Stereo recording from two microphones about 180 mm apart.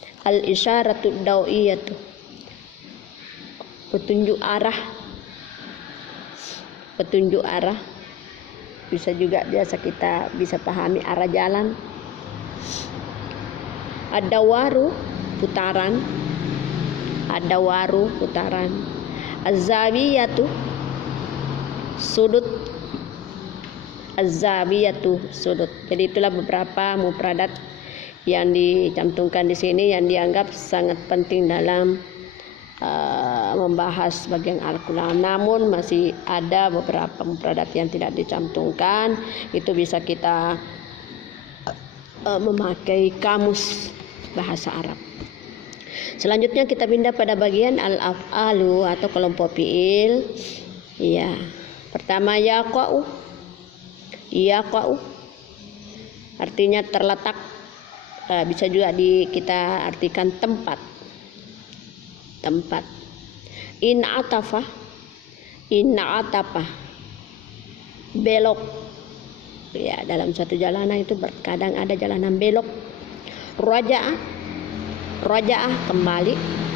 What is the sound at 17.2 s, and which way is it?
A woman's voice, 45° left (ahead or behind).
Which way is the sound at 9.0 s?
45° left (ahead or behind).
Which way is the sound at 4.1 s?
40° left (ahead or behind).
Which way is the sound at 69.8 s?
45° left (ahead or behind).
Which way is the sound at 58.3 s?
45° left (ahead or behind).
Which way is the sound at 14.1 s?
40° left (ahead or behind).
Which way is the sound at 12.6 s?
35° left (ahead or behind).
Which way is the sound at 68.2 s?
40° left (ahead or behind).